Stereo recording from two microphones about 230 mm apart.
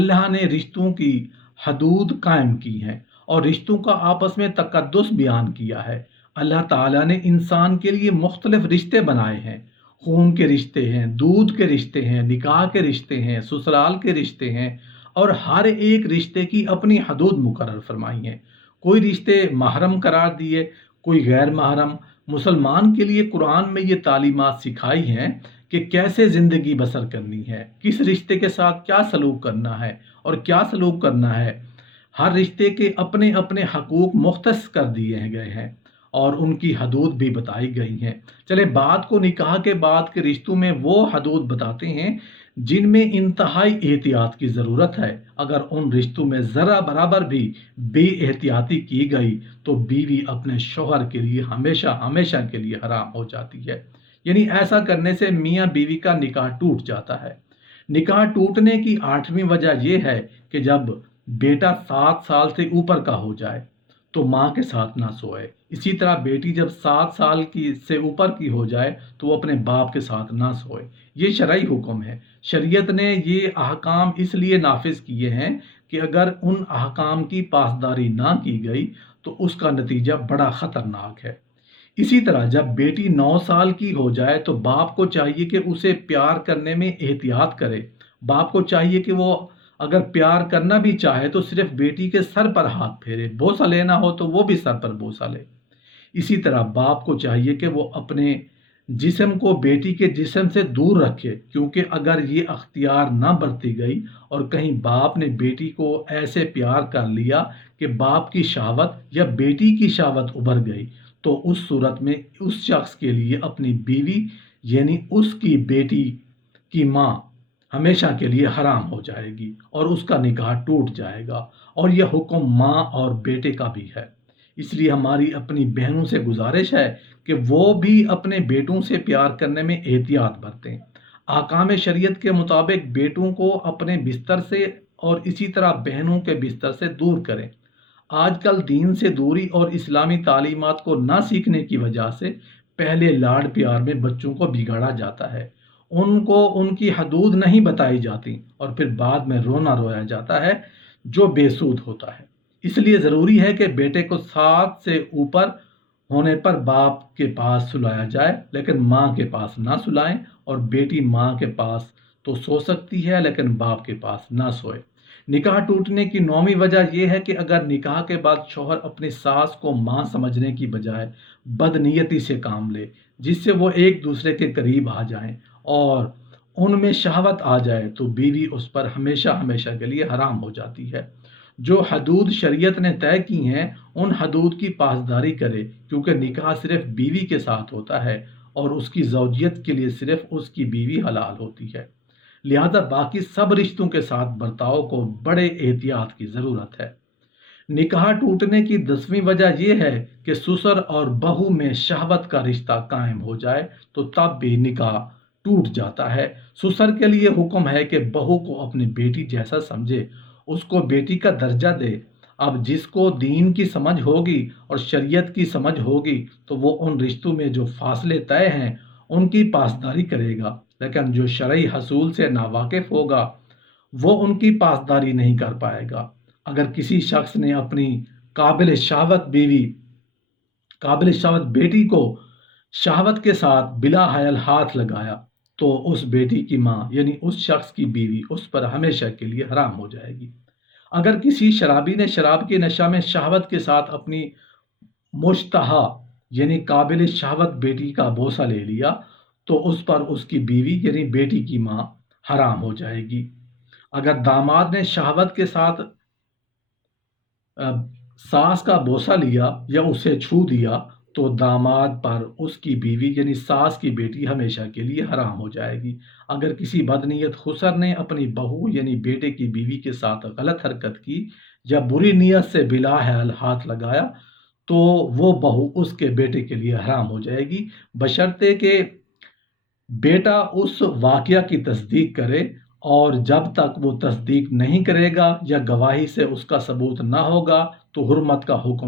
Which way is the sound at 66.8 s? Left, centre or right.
Left.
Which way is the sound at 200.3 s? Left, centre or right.
Left.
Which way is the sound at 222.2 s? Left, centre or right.
Left.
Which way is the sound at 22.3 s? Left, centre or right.
Left.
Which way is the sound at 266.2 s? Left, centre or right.
Left.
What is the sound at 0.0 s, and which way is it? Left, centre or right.
Speech, left.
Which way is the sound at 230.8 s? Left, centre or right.
Left.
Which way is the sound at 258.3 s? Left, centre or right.
Left.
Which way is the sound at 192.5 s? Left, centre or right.
Left.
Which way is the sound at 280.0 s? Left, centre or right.
Left.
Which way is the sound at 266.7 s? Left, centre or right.
Left.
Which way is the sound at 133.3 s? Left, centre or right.
Left.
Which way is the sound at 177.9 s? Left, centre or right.
Left.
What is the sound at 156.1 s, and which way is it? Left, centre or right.
A man's voice, left.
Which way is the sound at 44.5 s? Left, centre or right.
Left.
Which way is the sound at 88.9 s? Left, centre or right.
Left.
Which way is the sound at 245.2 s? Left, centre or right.
Left.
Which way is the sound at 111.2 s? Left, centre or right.
Left.